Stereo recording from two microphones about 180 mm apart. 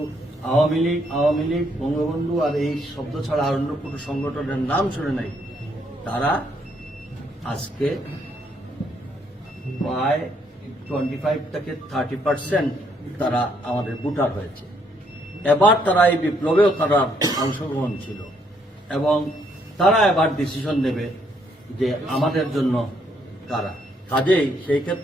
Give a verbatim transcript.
আওয়ামী লীগ আওয়ামী লীগ বঙ্গবন্ধু আর এই শব্দ ছাড়া আর অন্য কোনো সংগঠনের নাম শুনে নাই, তারা আজকে প্রায় টোয়েন্টি ফাইভ থেকে থার্টি পার্সেন্ট তারা আমাদের ভোটার হয়েছে। এবার তারা এই বিপ্লবেও তারা অংশগ্রহণ ছিল এবং তারা এবার ডিসিশন নেবে যে আমাদের জন্য কারা। কাজেই সেই ক্ষেত্রে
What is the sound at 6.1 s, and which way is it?
Speech, 10° left (ahead or behind).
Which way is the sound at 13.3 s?
5° left (ahead or behind).